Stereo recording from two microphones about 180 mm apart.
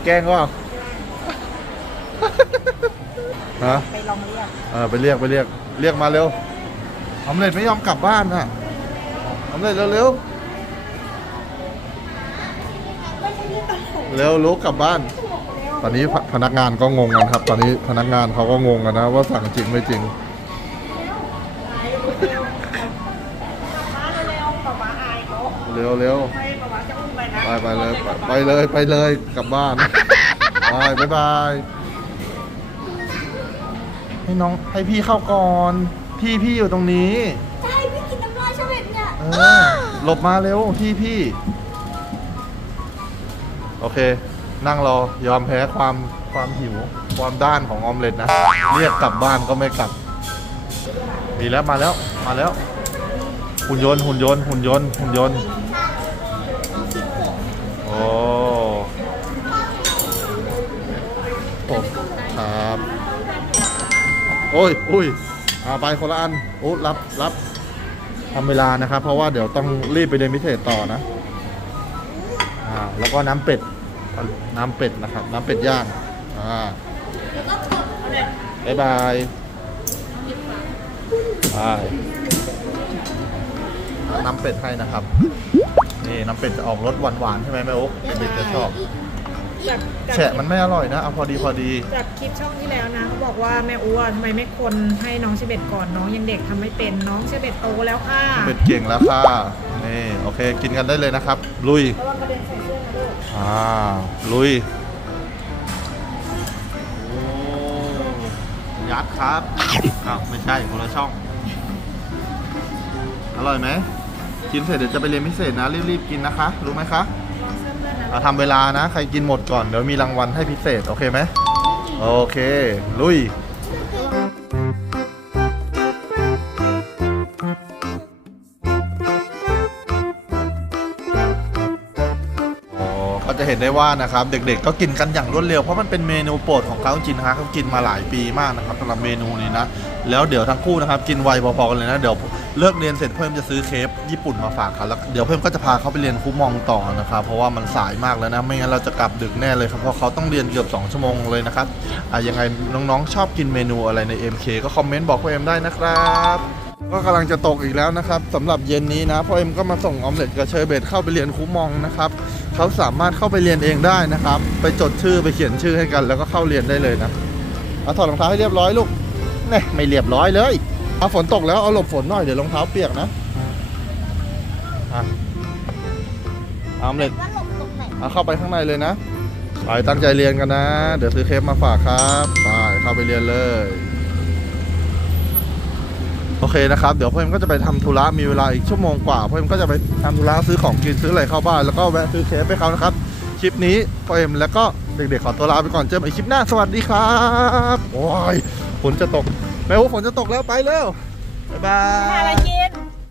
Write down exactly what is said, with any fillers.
แกล้งก็ฮะไปลองเรียกเออไปเรียกไปเรียกเรียกมาเร็วออมเล็ตไม่ยอมกลับบ้านน่ะออมเล็ตเร็วเร็วเร็วลุกกลับบ้านตอนนี้พนักงานก็งงกันครับตอนนี้พนักงานเขาก็งงกันนะว่าสั่งจริงไม่จริงเร็วเร็วไปไปเลยไปเลยไปเลยกลับบ้านไปบ๊ายบายให้น้องให้พี่เข้าก่อนพี่พี่อยู่ตรงนี้ใช่พี่กินน้ำลายเฉลดเนี่ยเออหลบมาเร็วพี่พี่โอเคนั่งรอยอมแพ้ความความหิวความด้านของออมเล็ตนะเรียกกลับบ้านก็ไม่กลับดีแล้วมาแล้วมาแล้วหุ่นยนต์หุ่นยนต์หุ่นยนต์หุ่นยนต์โอ้ครับโอ้ยอุ้ยเอาไปคนละอันโอ้รับรับทำเวลานะครับเพราะว่าเดี๋ยวต้องรีบไปเรียนพิเศษต่อนะอ่าแล้วก็น้ำเป็ดน้ำเป็ดนะครับน้ำเป็ดย่างอ่าบ๊ายบายบายน้ำเป็ดให้นะครับนี่น้ำเป็ดจะออกรสหวานๆใช่ไหมแม่โอ๊คเด็กๆจะชอบแฉะมันไม่อร่อยนะเอาพอดีพอดีจากคลิปช่องที่แล้วนะเขาบอกว่าแม่อ้วนทำไมไม่คนให้น้องเชเบตก่อนน้องยังเด็กทำไม่เป็นน้องเชเบตโตแล้วค่ะเชเบตเก่งแล้วค่ะนี่โอเคกินกันได้เลยนะครับลุยอ่าลุยโอ้ยัดครับอ้าวไม่ใช่คนละช่องอร่อยไหมกินเสร็จเดี๋ยวจะไปเรียนพิเศษนะรีบๆกินนะคะรู้ไหมคะเราทำเวลานะใครกินหมดก่อนเดี๋ยวมีรางวัลให้พิเศษโอเคไหมโอเคลุยก็จะเห็นได้ว่านะครับเด็กๆก็กินกันอย่างรวดเร็วเพราะมันเป็นเมนูโปรดของเขาจริงๆนะเขากินมาหลายปีมากนะครับสำหรับเมนูนี้นะแล้วเดี๋ยวทั้งคู่นะครับกินไวพอๆกันเลยนะเดี๋ยวเลิกเรียนเสร็จเพิ่มจะซื้อเคฟญี่ปุ่นมาฝากเขาแล้วเดี๋ยวเพิ่มก็จะพาเขาไปเรียนคูมองต่อนะครับเพราะว่ามันสายมากแล้วนะไม่งั้นเราจะกลับดึกแน่เลยครับเพราะเขาต้องเรียนเกือบสองชั่วโมงเลยนะครับอ่ะยังไงน้องๆชอบกินเมนูอะไรใน เอ็ม เค ก็คอมเมนต์บอกพ่อเอ็มได้นะครับก็กำลังจะตกอีกแล้วนะครับสำหรับเย็นนี้นะพ่อเอ็มก็มาส่งออมเล็ตกับเชอร์เบตเข้าไปเรียนคูมองนะครับเขาสามารถเข้าไปเรียนเองได้นะครับไปจดชื่อไปเขียนชื่อให้กันแล้วก็เข้าเรียนได้เลยนะเอาถอดรองเท้าให้เรียบร้อยลูกเนี่ยไม่เรียบร้อยเลยเอาฝนตกแล้วเอาหลบฝนหน่อยเดี๋ยวรองเท้าเปียกนะอ่ะออมเล็ตเอาเข้าไปข้างในเลยนะไปตั้งใจเรียนกันนะเดี๋ยวซื้อเคฟมาฝากครับไปเข้าไปเรียนเลยโอเคนะครับเดี๋ยวพ่อเอ็มก็จะไปทำธุระมีเวลาอีกชั่วโมงกว่าพ่อเอ็มก็จะไปทำธุระซื้อของกินซื้ออะไรเข้าบ้านแล้วก็แวะซื้อเคฟให้เขานะครับคลิปนี้พ่อเอ็มแล้วก็เด็กๆขอตัวลาไปก่อนเจอกันในคลิปหน้าสวัสดีครับโอ้ยฝนจะตกแม่โอ้ฝนจะตกแล้วไปเร็วบ๊ายบาย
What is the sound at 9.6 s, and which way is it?
Speech, 5° right (ahead or behind).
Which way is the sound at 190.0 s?
20° left (ahead or behind).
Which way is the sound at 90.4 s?
10° right (ahead or behind).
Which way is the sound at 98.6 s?
5° right (ahead or behind).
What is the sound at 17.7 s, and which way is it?
Speech, 10° right (ahead or behind).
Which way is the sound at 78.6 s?
Centre (ahead or behind).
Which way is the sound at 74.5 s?
5° left (ahead or behind).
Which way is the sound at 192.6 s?
5° left (ahead or behind).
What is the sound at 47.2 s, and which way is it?
Speech, centre (ahead or behind).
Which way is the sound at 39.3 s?
Centre (ahead or behind).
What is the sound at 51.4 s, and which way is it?
Speech, centre (ahead or behind).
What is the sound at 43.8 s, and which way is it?
Speech, centre (ahead or behind).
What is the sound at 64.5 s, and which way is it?
Speech, centre (ahead or behind).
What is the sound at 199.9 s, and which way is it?
Speech, 15° right (ahead or behind).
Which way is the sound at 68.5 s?
20° left (ahead or behind).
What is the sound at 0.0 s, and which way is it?
Speech, centre (ahead or behind).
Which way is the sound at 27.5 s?
Centre (ahead or behind).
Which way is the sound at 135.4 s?
5° right (ahead or behind).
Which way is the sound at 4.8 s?
Centre (ahead or behind).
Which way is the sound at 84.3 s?
10° right (ahead or behind).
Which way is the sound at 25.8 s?
Centre (ahead or behind).